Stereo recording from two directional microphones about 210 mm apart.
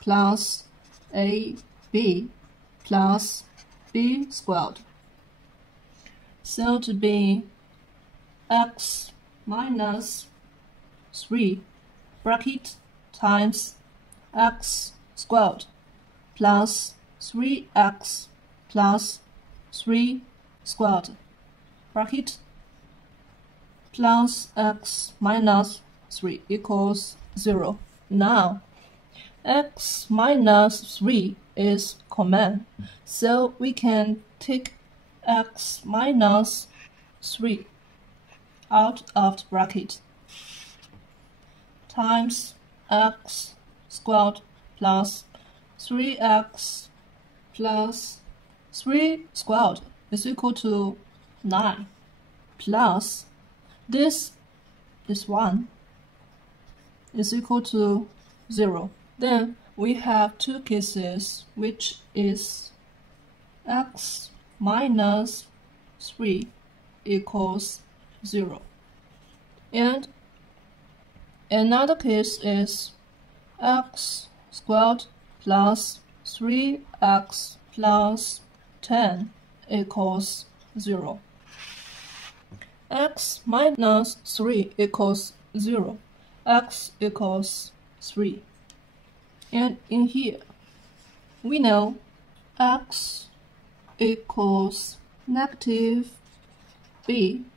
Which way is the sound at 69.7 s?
25° right (ahead or behind).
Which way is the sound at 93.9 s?
20° right (ahead or behind).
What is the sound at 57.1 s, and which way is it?
Speech, 25° right (ahead or behind).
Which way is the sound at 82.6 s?
30° right (ahead or behind).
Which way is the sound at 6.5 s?
25° right (ahead or behind).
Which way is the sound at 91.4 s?
20° right (ahead or behind).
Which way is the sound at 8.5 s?
25° right (ahead or behind).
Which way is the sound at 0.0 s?
20° right (ahead or behind).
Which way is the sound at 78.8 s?
25° right (ahead or behind).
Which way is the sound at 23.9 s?
25° right (ahead or behind).